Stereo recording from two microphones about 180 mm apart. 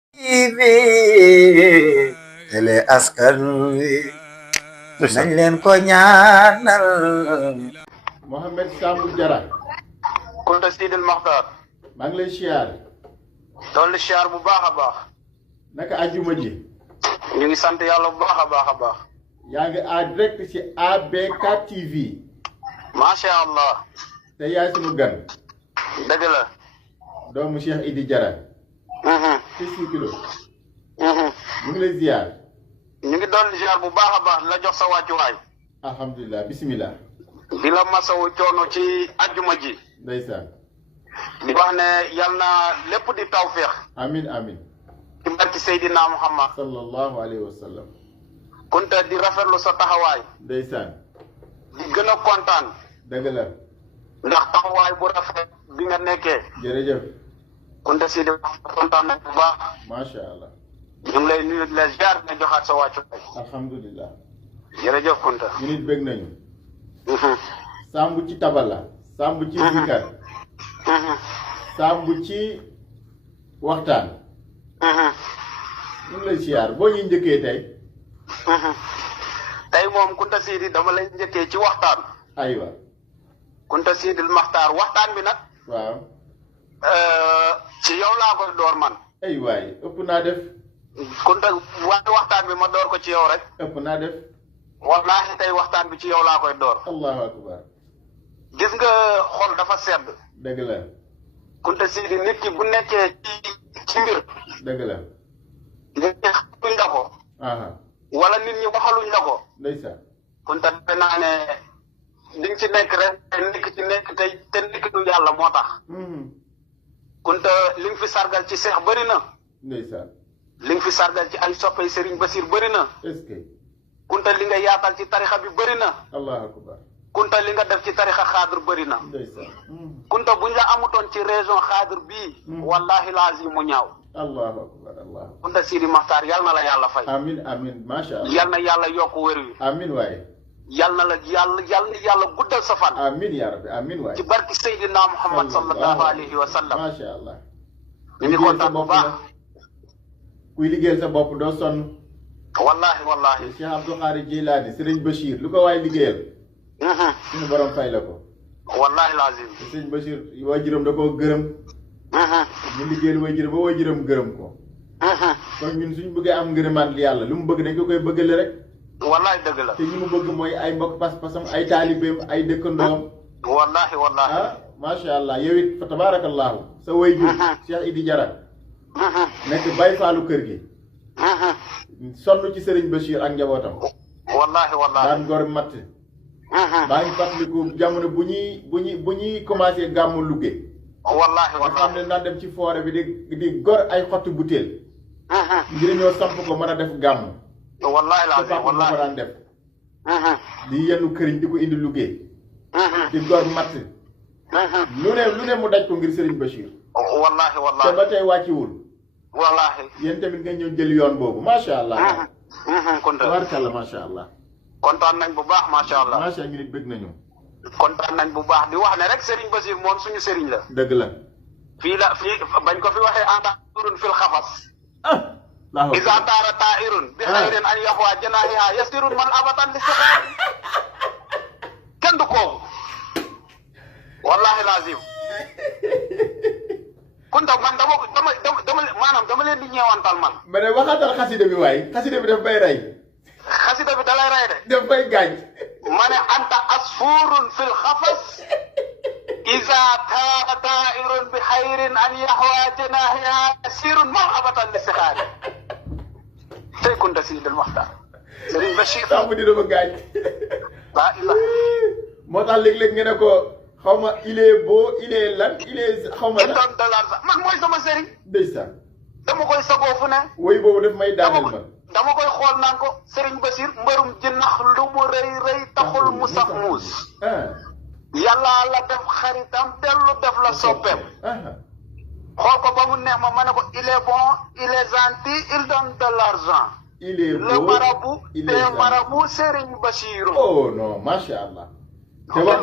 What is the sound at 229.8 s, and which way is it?
Laughter, centre (ahead or behind).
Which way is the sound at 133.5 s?
Centre (ahead or behind).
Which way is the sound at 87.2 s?
Centre (ahead or behind).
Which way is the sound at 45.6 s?
Centre (ahead or behind).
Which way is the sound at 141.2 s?
Centre (ahead or behind).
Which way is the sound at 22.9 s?
Centre (ahead or behind).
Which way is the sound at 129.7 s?
Centre (ahead or behind).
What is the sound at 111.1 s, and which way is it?
Speech, centre (ahead or behind).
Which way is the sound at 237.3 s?
Centre (ahead or behind).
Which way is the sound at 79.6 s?
Centre (ahead or behind).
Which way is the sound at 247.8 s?
Centre (ahead or behind).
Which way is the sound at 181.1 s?
Centre (ahead or behind).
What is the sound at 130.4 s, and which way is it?
Speech, centre (ahead or behind).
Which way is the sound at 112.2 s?
Centre (ahead or behind).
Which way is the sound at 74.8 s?
Centre (ahead or behind).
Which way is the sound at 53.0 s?
Centre (ahead or behind).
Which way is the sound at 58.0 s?
Centre (ahead or behind).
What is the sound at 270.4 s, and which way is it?
Speech, centre (ahead or behind).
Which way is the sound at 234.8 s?
Centre (ahead or behind).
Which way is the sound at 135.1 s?
Centre (ahead or behind).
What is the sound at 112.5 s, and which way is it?
Speech, centre (ahead or behind).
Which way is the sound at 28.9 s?
Centre (ahead or behind).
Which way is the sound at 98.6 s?
Centre (ahead or behind).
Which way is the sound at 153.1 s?
Centre (ahead or behind).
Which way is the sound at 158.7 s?
Centre (ahead or behind).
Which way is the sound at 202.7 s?
Centre (ahead or behind).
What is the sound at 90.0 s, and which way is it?
Speech, centre (ahead or behind).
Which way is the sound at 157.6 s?
Centre (ahead or behind).